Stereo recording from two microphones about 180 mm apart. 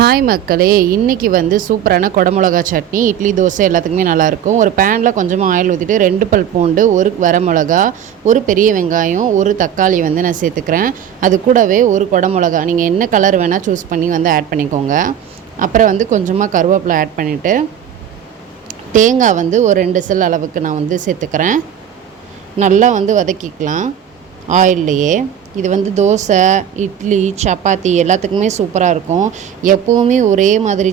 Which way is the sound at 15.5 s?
45° right (ahead or behind).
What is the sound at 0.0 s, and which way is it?
Speech, 55° right (ahead or behind).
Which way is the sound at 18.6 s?
45° right (ahead or behind).